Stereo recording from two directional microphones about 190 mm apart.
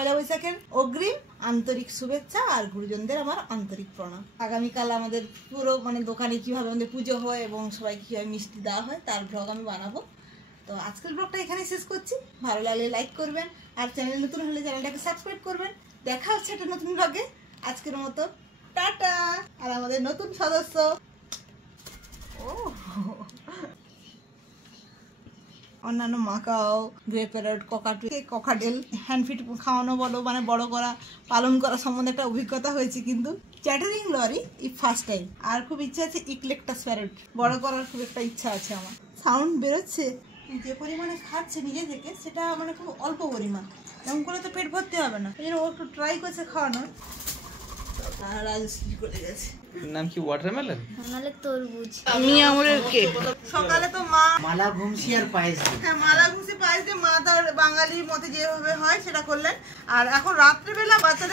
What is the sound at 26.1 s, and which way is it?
Speech, 15° right (ahead or behind).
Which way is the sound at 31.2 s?
10° right (ahead or behind).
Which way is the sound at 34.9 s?
45° right (ahead or behind).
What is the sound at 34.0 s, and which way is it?
Speech, 25° right (ahead or behind).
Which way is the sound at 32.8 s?
35° right (ahead or behind).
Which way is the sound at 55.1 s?
25° right (ahead or behind).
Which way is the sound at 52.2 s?
5° right (ahead or behind).